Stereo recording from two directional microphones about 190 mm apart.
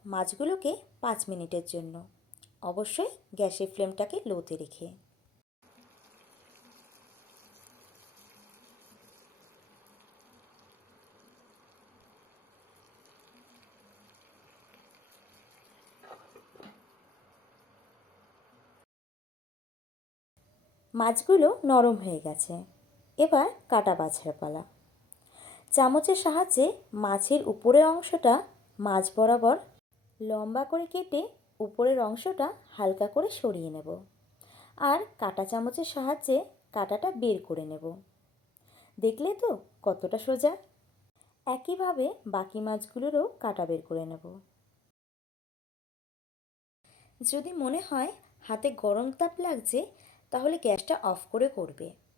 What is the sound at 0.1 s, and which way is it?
A woman's voice, 30° left (ahead or behind).